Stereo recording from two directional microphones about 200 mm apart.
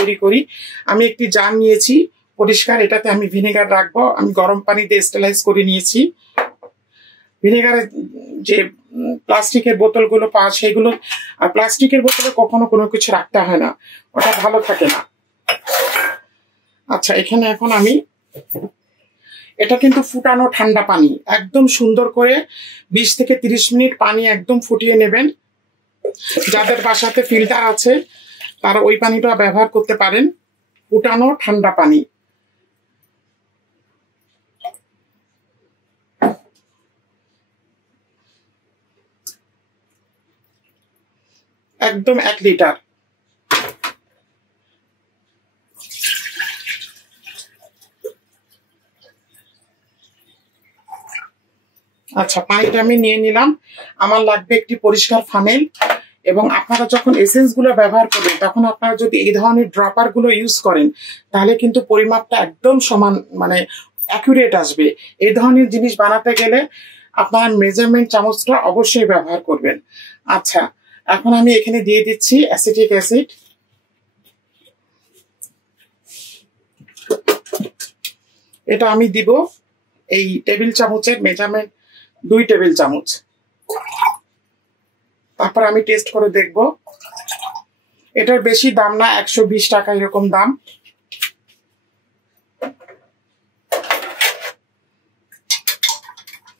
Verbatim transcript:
তৈরি করি। আমি একটি জার নিয়েছি পরিষ্কার, এটাতে আমি ভিনেগার রাখবো। আমি গরম পানি দিয়ে স্টেলাইজ করে নিয়েছি। ভিনেগারের যে প্লাস্টিকের বোতলগুলো পাওয়া সেগুলো, আর প্লাস্টিকের বোতলে কখনো কোনো কিছু রাখতে হয় না, ওটা ভালো থাকে না। আচ্ছা, এখানে এখন আমি, এটা কিন্তু ফুটানো ঠান্ডা পানি, একদম সুন্দর করে বিশ থেকে তিরিশ মিনিট পানি একদম ফুটিয়ে নেবেন। যাদের বাসাতে ফিল্টার আছে তারা ওই পানিটা ব্যবহার করতে পারেন। ফুটানো ঠান্ডা পানি। একদম এক লিটার। আচ্ছা, পানিটা আমি নিয়ে নিলাম। আমার লাগবে একটি পরিষ্কার ফানেল, এবং আপনারা যখন এসেন্স গুলো ব্যবহার করবেন তখন আপনারা যদি এই ধরনের ড্রপার গুলো ইউজ করেন তাহলে কিন্তু পরিমাপটা একদম সমান, মানে অ্যাকুরেট আসবে। এই ধরনের জিনিস বানাতে গেলে আপনার মেজারমেন্ট চামচটা অবশ্যই ব্যবহার করবেন। আচ্ছা, এখন আমি এখানে দিয়ে দিচ্ছি অ্যাসিটিক অ্যাসিড। এটা আমি দিব এই টেবিল চামচের মেজারমেন্ট, দুই টেবিল চামচ। তারপর আমি টেস্ট করে দেখব। এটার বেশি দাম না, একশো বিশ টাকা এরকম দাম।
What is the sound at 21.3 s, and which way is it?
Speech, 20° right (ahead or behind).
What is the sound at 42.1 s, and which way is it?
Speech, 20° right (ahead or behind).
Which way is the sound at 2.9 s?
20° right (ahead or behind).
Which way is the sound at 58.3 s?
15° right (ahead or behind).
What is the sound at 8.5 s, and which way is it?
Speech, 10° right (ahead or behind).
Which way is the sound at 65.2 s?
15° right (ahead or behind).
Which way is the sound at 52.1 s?
30° right (ahead or behind).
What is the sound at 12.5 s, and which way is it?
Speech, 25° right (ahead or behind).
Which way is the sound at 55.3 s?
20° right (ahead or behind).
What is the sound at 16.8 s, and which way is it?
Speech, 20° right (ahead or behind).